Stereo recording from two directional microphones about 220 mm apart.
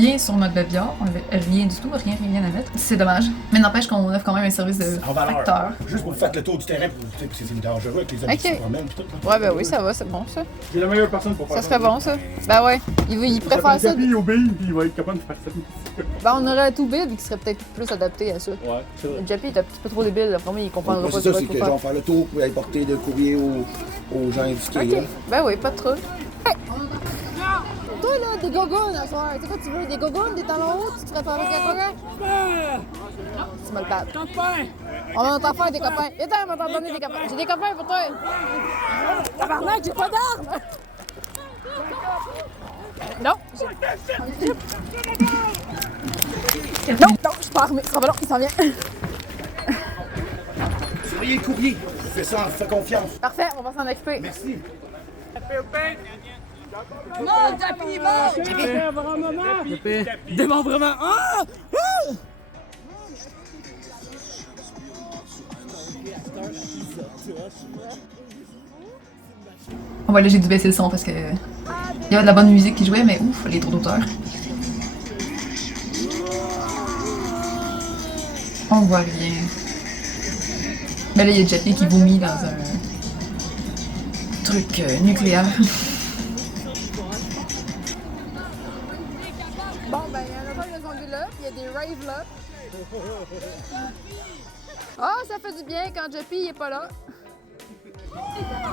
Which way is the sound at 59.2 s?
25° right (ahead or behind).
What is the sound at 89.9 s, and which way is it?
Music, 5° right (ahead or behind).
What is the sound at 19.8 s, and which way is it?
Speech, 10° right (ahead or behind).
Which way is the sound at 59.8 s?
15° left (ahead or behind).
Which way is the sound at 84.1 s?
30° left (ahead or behind).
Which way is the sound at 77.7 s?
25° left (ahead or behind).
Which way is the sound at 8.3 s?
15° right (ahead or behind).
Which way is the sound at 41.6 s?
40° right (ahead or behind).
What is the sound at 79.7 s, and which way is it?
Music, 50° left (ahead or behind).